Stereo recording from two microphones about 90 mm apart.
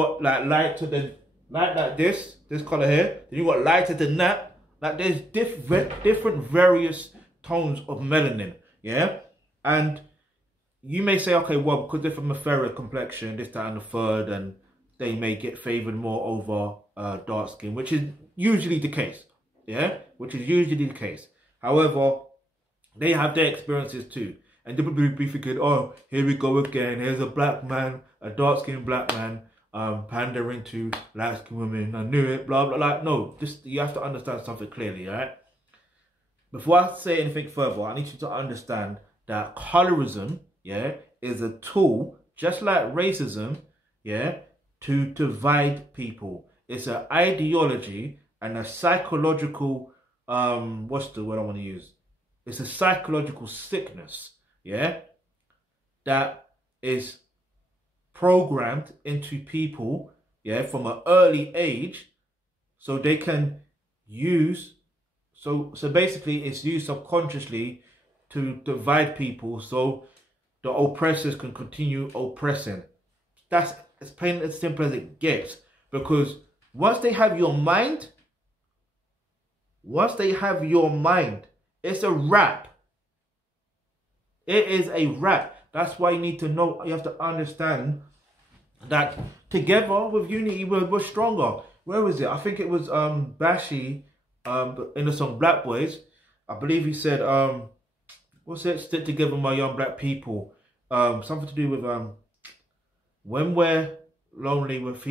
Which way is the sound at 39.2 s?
20° right (ahead or behind).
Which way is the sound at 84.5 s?
15° right (ahead or behind).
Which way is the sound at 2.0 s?
15° right (ahead or behind).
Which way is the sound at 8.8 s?
30° right (ahead or behind).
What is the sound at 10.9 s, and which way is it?
Speech, 15° right (ahead or behind).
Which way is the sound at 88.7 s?
10° right (ahead or behind).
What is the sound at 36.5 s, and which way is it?
Speech, 20° right (ahead or behind).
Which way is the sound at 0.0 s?
15° right (ahead or behind).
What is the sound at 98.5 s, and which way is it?
Speech, 20° right (ahead or behind).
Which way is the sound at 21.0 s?
20° right (ahead or behind).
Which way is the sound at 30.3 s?
5° right (ahead or behind).